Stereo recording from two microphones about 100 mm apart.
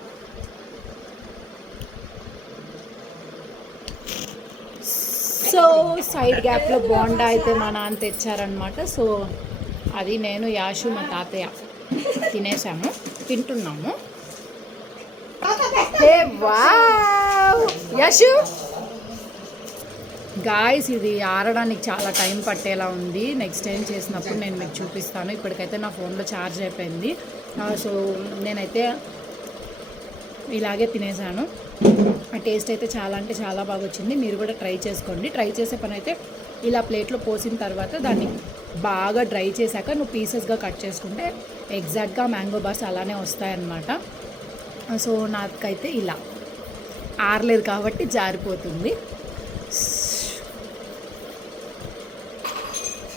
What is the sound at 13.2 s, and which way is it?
Speech, centre (ahead or behind).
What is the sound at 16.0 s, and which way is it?
A child's voice, 25° left (ahead or behind).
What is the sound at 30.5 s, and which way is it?
A woman's voice, 10° left (ahead or behind).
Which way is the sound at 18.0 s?
25° left (ahead or behind).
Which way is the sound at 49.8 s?
20° right (ahead or behind).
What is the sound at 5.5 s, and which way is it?
Speech, 10° left (ahead or behind).